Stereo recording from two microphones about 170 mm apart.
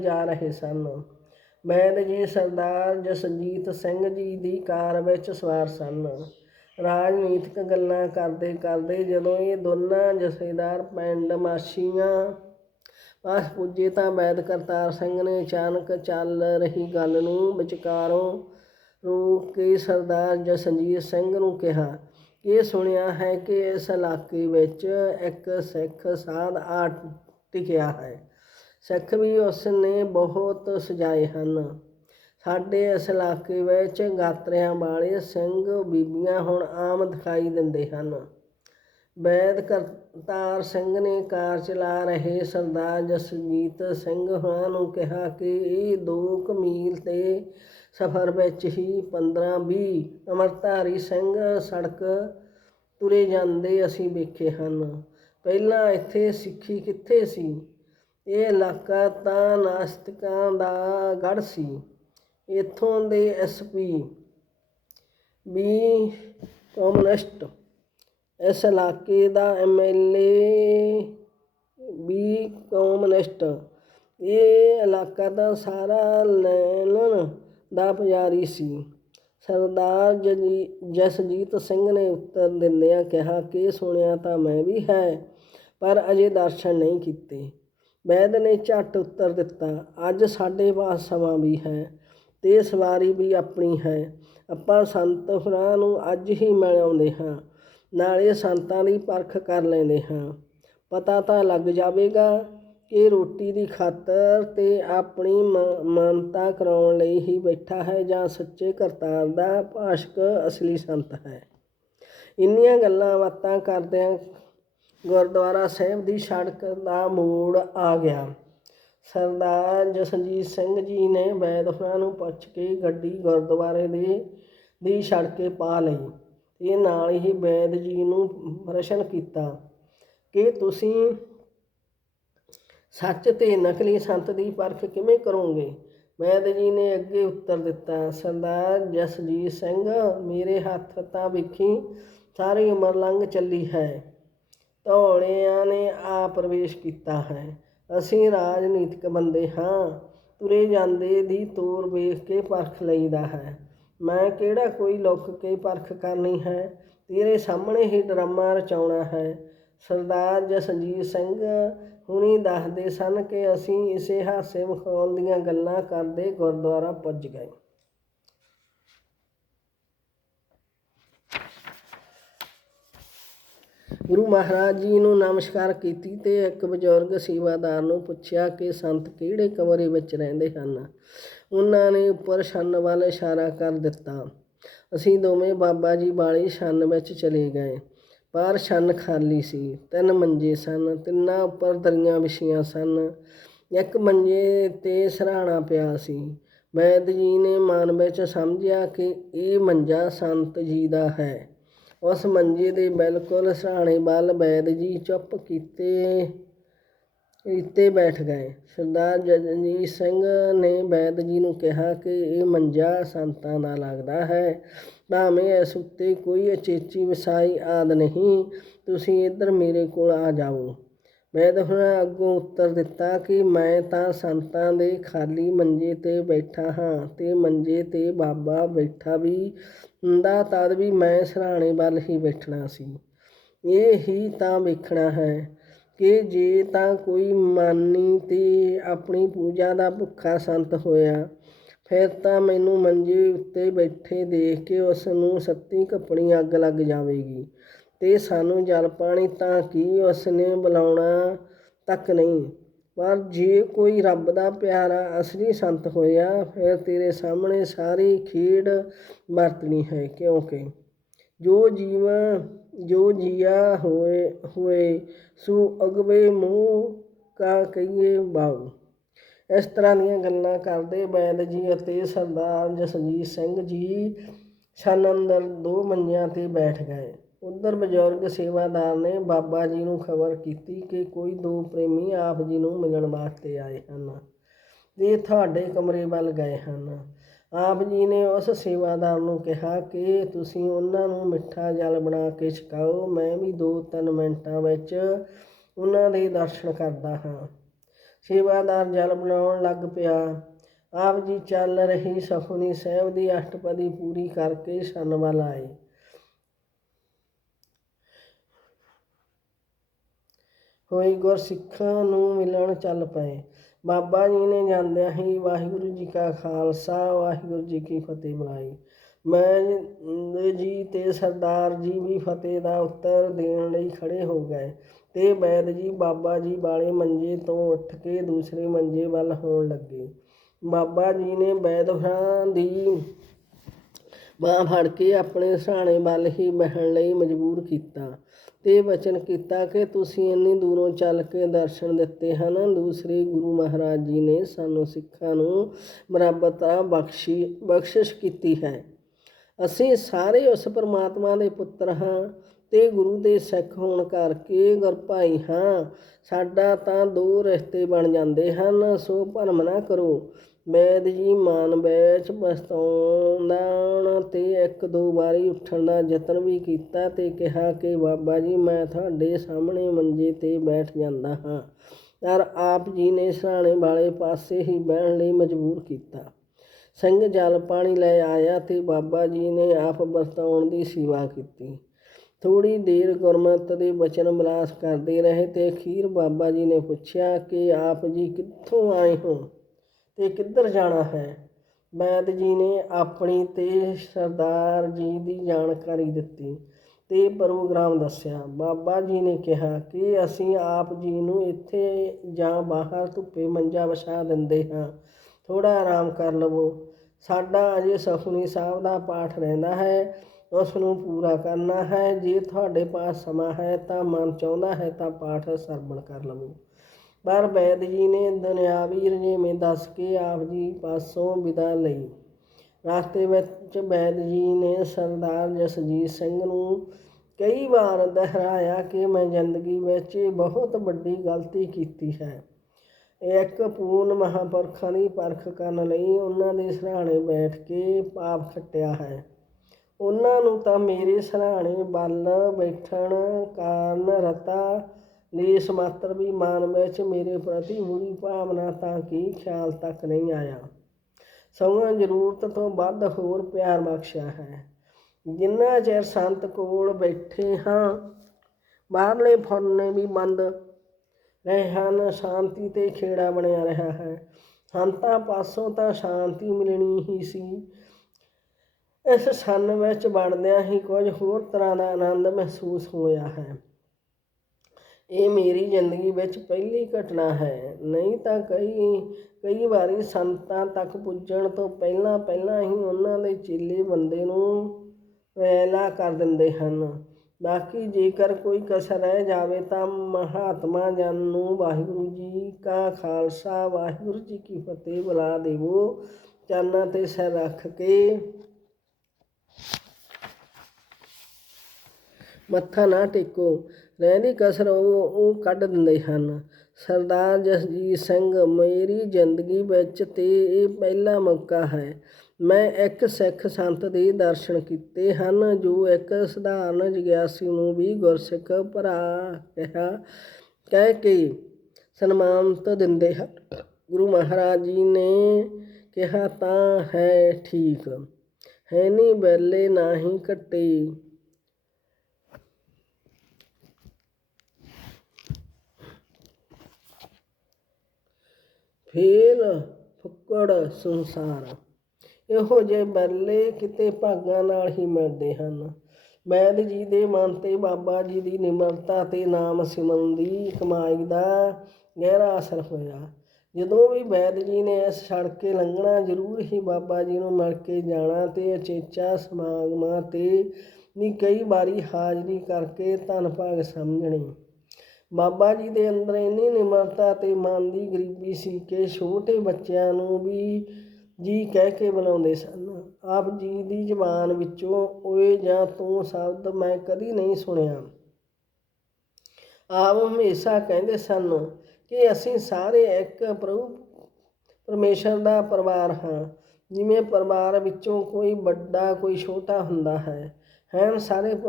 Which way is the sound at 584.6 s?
20° right (ahead or behind).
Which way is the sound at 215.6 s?
20° right (ahead or behind).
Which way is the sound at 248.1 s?
20° right (ahead or behind).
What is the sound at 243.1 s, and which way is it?
Speech, 70° left (ahead or behind).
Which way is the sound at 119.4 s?
25° right (ahead or behind).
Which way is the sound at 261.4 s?
20° right (ahead or behind).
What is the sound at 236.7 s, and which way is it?
Speech, 20° right (ahead or behind).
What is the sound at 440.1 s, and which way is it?
A woman's voice, 20° right (ahead or behind).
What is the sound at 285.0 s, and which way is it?
Speech, 20° right (ahead or behind).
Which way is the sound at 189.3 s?
25° right (ahead or behind).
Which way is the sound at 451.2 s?
20° right (ahead or behind).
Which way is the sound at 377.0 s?
25° right (ahead or behind).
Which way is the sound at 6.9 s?
15° right (ahead or behind).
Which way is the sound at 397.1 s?
25° right (ahead or behind).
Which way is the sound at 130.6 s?
20° right (ahead or behind).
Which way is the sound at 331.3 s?
20° right (ahead or behind).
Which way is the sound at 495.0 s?
15° right (ahead or behind).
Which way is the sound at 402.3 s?
20° right (ahead or behind).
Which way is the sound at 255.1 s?
20° right (ahead or behind).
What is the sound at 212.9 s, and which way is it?
Speech, 20° right (ahead or behind).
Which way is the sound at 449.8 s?
20° right (ahead or behind).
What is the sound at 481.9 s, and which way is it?
Speech, 15° right (ahead or behind).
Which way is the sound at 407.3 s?
25° right (ahead or behind).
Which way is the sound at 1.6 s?
15° right (ahead or behind).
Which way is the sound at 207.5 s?
90° left.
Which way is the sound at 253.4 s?
70° left (ahead or behind).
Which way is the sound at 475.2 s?
20° right (ahead or behind).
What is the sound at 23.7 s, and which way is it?
Speech, 25° right (ahead or behind).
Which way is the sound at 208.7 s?
20° right (ahead or behind).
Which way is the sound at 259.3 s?
15° left (ahead or behind).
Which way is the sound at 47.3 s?
20° right (ahead or behind).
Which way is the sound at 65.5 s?
20° right (ahead or behind).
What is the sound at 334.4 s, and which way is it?
Speech, 25° right (ahead or behind).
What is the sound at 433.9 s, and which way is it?
A woman's voice, 20° right (ahead or behind).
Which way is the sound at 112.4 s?
20° right (ahead or behind).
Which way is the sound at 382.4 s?
25° right (ahead or behind).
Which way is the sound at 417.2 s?
20° right (ahead or behind).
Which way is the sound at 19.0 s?
20° right (ahead or behind).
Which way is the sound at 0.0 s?
15° right (ahead or behind).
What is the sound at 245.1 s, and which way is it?
Speech, 25° right (ahead or behind).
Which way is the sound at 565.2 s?
20° right (ahead or behind).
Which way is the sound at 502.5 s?
25° right (ahead or behind).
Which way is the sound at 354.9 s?
25° right (ahead or behind).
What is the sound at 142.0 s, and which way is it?
Speech, 20° right (ahead or behind).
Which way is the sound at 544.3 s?
25° right (ahead or behind).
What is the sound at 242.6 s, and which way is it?
Speech, 90° left.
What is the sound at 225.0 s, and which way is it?
Speech, 20° right (ahead or behind).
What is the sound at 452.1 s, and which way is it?
A man's voice, 20° right (ahead or behind).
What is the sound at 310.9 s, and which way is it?
Speech, 20° right (ahead or behind).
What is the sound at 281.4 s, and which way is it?
Speech, 20° right (ahead or behind).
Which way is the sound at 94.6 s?
25° right (ahead or behind).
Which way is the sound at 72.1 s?
25° right (ahead or behind).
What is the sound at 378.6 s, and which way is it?
Speech, 25° right (ahead or behind).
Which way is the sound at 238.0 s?
20° right (ahead or behind).